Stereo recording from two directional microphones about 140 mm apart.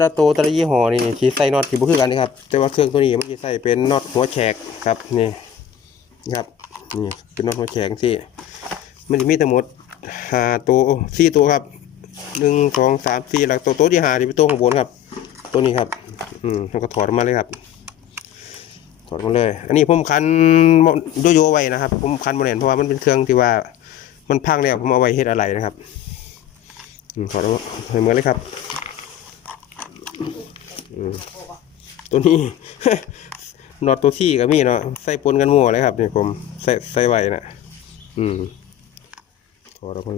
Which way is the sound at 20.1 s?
55° left (ahead or behind).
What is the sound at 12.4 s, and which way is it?
Speech, 55° left (ahead or behind).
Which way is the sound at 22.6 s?
75° left (ahead or behind).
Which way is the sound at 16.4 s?
50° left (ahead or behind).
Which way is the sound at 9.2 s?
70° left (ahead or behind).